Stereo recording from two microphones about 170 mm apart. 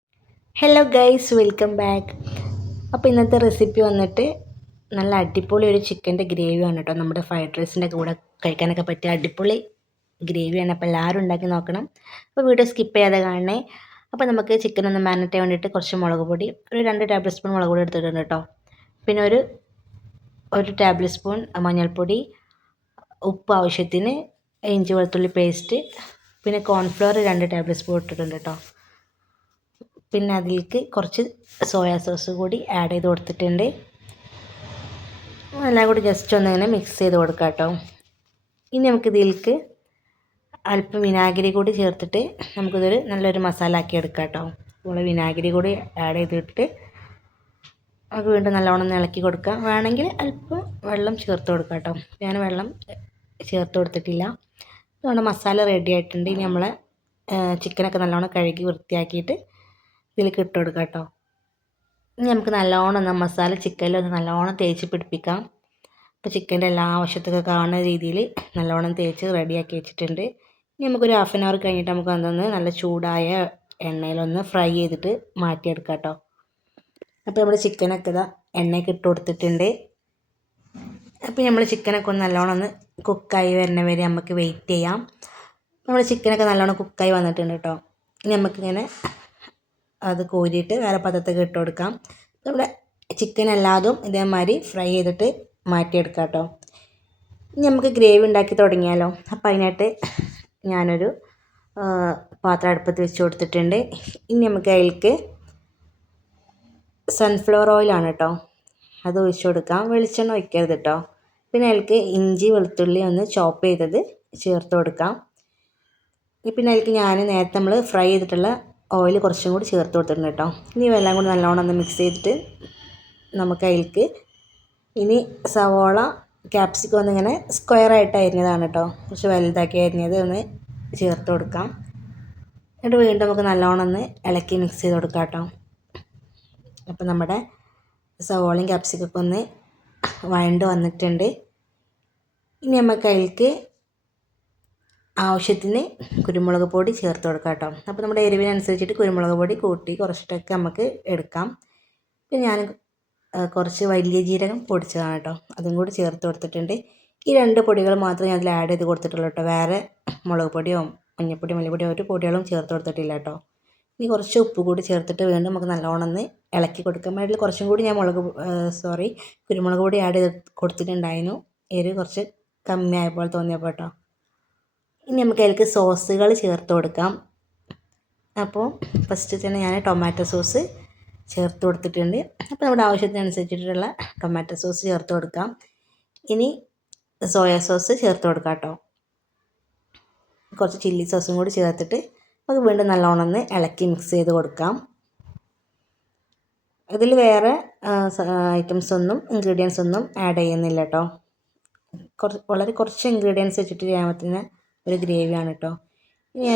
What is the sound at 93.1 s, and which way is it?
Speech, 10° left (ahead or behind).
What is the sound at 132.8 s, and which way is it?
A woman's voice, 10° left (ahead or behind).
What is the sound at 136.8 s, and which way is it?
Speech, 15° left (ahead or behind).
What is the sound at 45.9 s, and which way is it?
A woman's voice, 10° left (ahead or behind).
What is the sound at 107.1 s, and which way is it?
Speech, 10° left (ahead or behind).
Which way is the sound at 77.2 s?
20° left (ahead or behind).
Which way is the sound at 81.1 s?
10° left (ahead or behind).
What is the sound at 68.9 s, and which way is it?
A woman's voice, 10° left (ahead or behind).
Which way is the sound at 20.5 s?
5° left (ahead or behind).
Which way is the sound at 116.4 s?
15° left (ahead or behind).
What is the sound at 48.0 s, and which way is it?
A woman's voice, 10° left (ahead or behind).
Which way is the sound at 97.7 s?
15° left (ahead or behind).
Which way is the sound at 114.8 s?
10° left (ahead or behind).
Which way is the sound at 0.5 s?
10° left (ahead or behind).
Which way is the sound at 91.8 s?
15° left (ahead or behind).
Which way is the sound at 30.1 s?
10° left (ahead or behind).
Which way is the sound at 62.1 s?
5° left (ahead or behind).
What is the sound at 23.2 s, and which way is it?
A woman's voice, 5° left (ahead or behind).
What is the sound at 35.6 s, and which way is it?
A woman's voice, 10° left (ahead or behind).